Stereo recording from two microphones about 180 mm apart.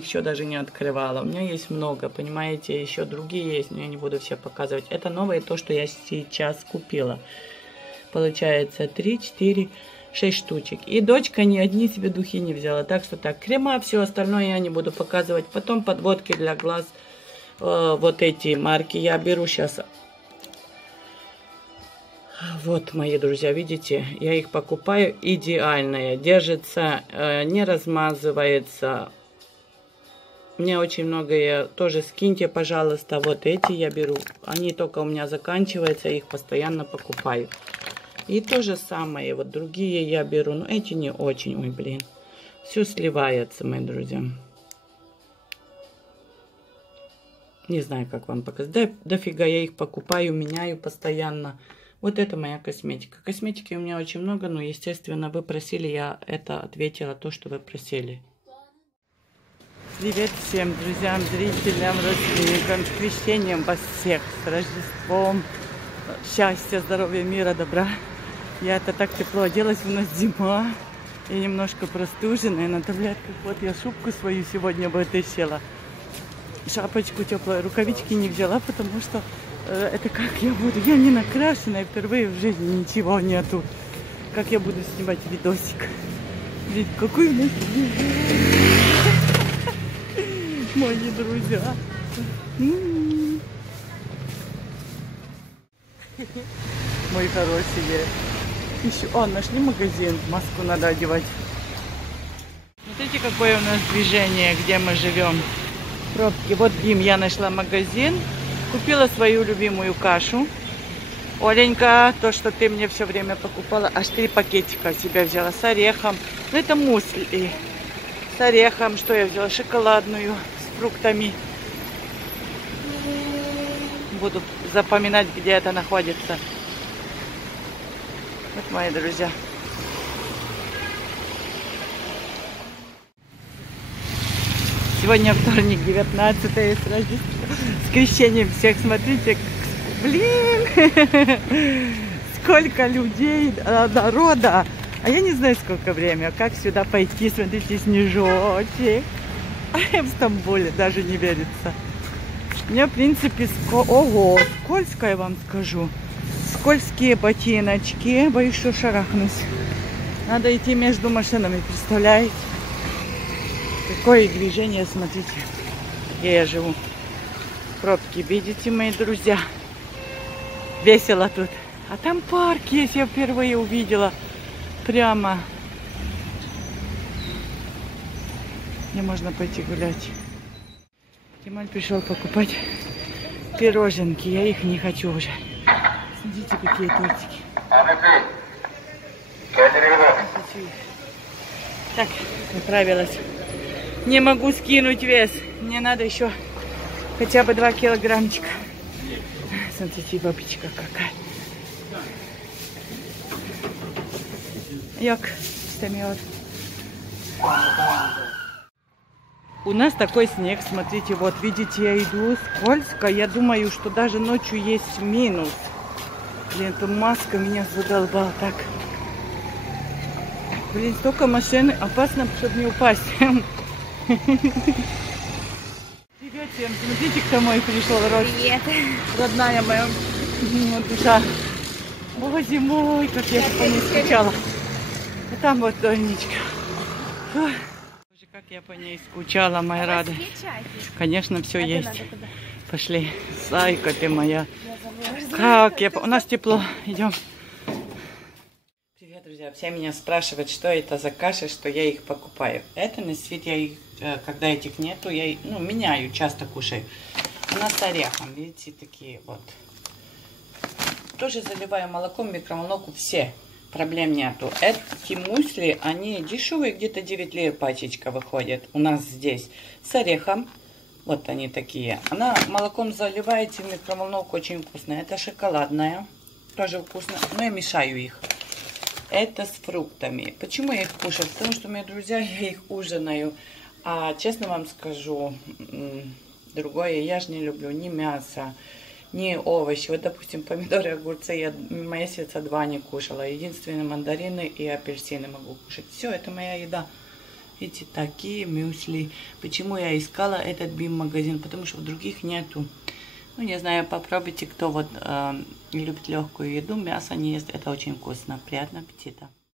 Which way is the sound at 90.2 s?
10° left (ahead or behind).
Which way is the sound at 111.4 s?
5° left (ahead or behind).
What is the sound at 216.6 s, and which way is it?
Speech, 10° left (ahead or behind).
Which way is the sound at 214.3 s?
5° left (ahead or behind).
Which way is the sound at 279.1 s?
Centre (ahead or behind).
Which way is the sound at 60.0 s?
10° left (ahead or behind).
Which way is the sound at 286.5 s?
Centre (ahead or behind).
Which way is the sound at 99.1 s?
20° left (ahead or behind).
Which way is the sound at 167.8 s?
Centre (ahead or behind).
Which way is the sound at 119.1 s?
Centre (ahead or behind).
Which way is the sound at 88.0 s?
60° left (ahead or behind).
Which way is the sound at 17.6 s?
5° left (ahead or behind).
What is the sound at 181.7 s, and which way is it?
Speech, 5° left (ahead or behind).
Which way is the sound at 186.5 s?
75° right (ahead or behind).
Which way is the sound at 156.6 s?
10° left (ahead or behind).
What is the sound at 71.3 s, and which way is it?
Music, 10° left (ahead or behind).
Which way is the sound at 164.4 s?
35° left (ahead or behind).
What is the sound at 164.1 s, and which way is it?
Speech, 20° left (ahead or behind).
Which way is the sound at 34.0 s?
10° right (ahead or behind).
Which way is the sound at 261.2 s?
5° left (ahead or behind).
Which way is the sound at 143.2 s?
15° left (ahead or behind).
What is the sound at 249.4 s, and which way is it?
Speech, 5° right (ahead or behind).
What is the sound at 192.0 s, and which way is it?
A man's voice, centre (ahead or behind).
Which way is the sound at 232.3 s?
5° right (ahead or behind).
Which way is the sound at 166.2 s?
5° left (ahead or behind).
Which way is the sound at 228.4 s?
10° left (ahead or behind).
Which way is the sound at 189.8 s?
55° right (ahead or behind).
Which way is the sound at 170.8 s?
10° left (ahead or behind).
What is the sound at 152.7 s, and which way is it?
Speech, 10° left (ahead or behind).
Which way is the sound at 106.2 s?
15° right (ahead or behind).